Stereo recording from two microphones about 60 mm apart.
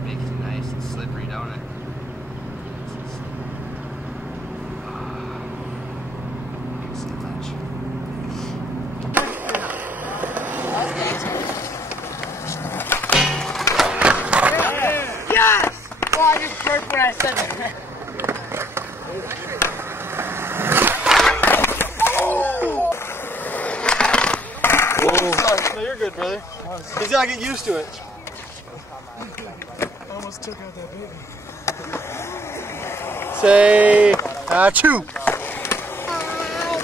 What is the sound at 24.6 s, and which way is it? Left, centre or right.
Skateboard, left.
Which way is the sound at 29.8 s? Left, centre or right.
Left.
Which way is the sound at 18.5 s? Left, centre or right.
Right.